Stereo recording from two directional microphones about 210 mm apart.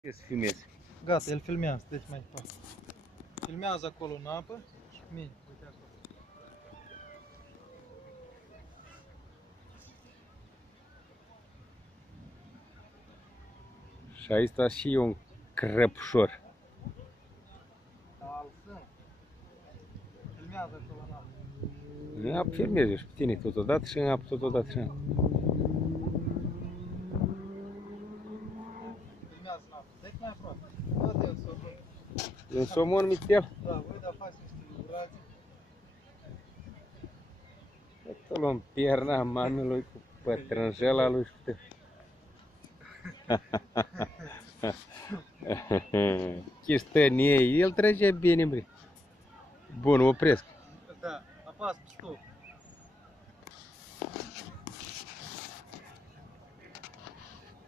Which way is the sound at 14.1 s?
10° left (ahead or behind).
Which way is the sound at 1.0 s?
20° left (ahead or behind).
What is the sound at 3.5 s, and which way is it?
Speech, 30° left (ahead or behind).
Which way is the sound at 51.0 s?
5° right (ahead or behind).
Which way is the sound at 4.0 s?
15° left (ahead or behind).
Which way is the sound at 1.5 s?
35° left (ahead or behind).